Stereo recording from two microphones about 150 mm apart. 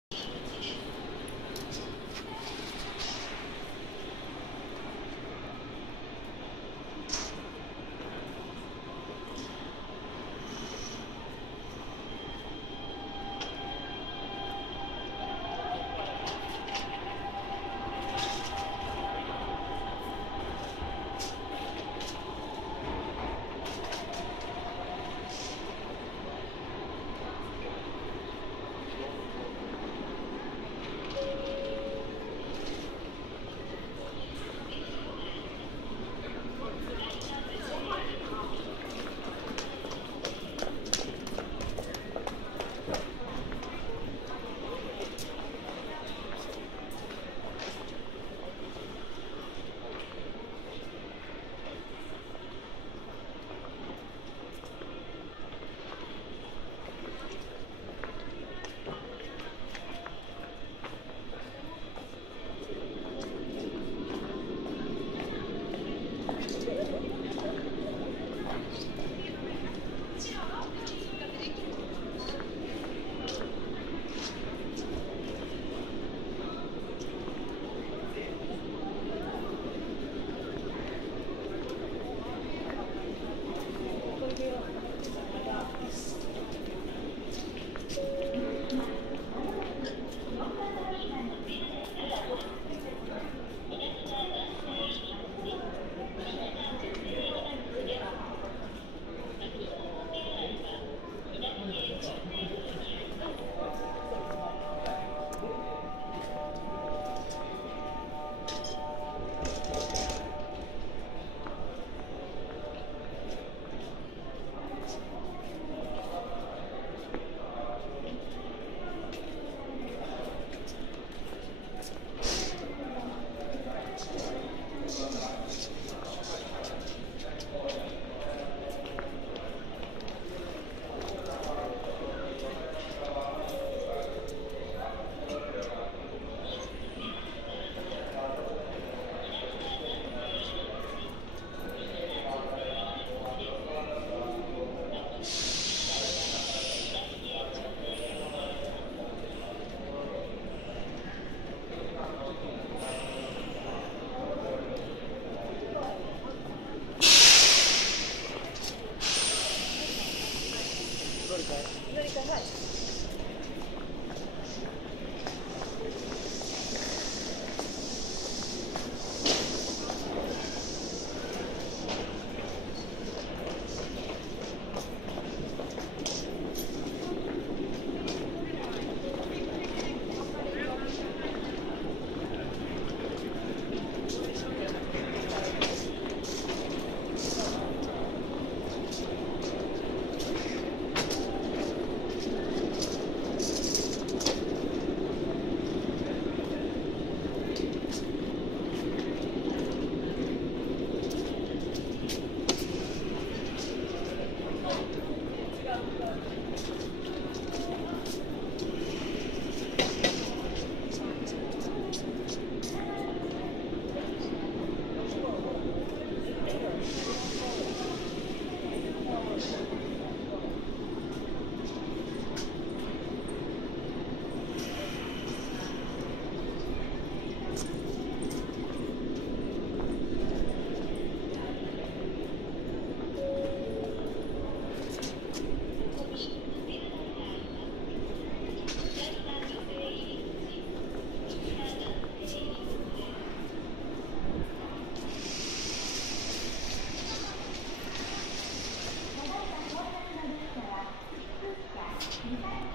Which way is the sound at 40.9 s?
35° right (ahead or behind).